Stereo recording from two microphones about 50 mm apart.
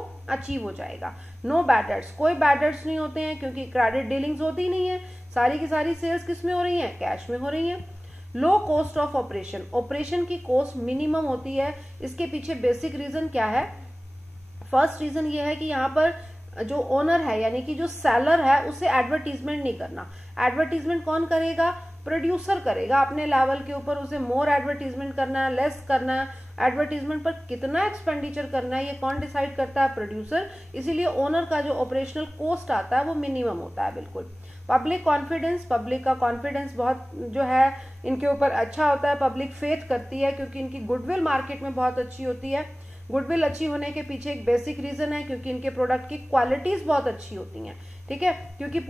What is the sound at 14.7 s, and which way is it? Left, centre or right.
A woman's voice, centre.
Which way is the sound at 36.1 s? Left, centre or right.
Centre.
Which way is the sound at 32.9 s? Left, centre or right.
Centre.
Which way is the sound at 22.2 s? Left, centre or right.
Centre.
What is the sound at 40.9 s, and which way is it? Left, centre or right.
A woman's voice, right.